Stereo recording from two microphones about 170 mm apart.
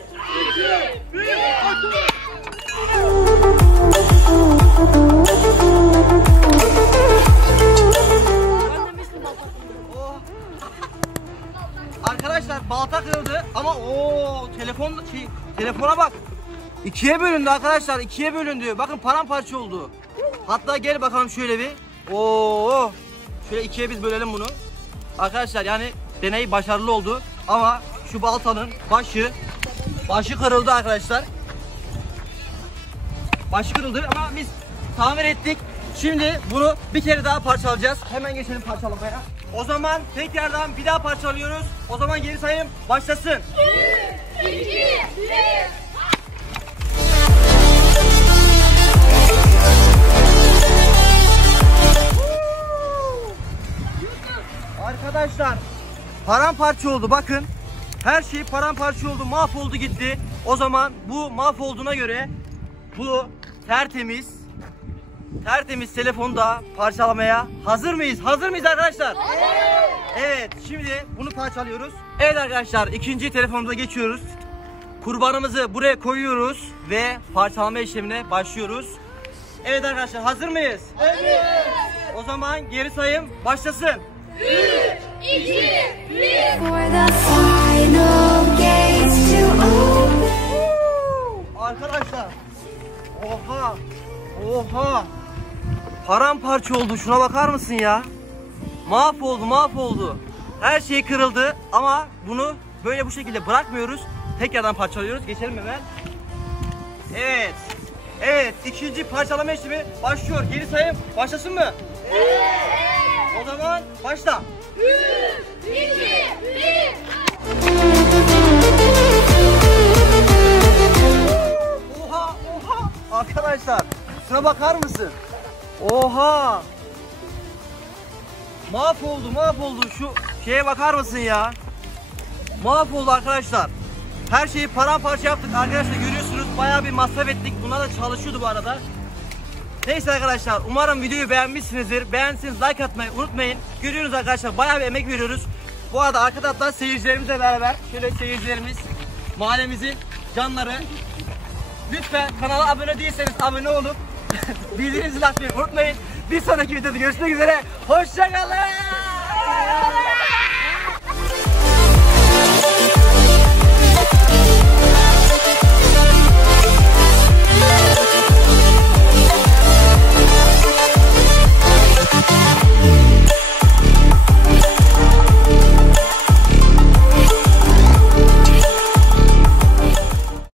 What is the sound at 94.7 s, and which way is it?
A man's voice, centre (ahead or behind).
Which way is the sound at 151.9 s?
5° right (ahead or behind).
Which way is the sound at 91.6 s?
Centre (ahead or behind).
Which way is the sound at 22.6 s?
Centre (ahead or behind).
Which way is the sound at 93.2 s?
Centre (ahead or behind).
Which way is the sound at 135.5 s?
Centre (ahead or behind).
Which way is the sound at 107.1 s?
Centre (ahead or behind).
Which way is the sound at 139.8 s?
Centre (ahead or behind).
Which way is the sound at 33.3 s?
Centre (ahead or behind).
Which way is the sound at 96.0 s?
Centre (ahead or behind).